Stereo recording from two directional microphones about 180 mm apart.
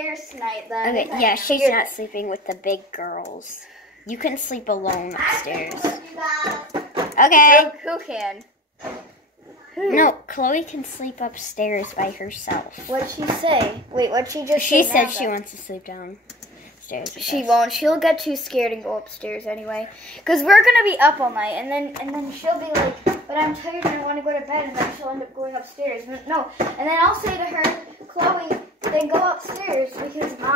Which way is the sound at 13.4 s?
30° right (ahead or behind).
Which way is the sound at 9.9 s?
50° left (ahead or behind).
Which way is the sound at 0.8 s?
50° left (ahead or behind).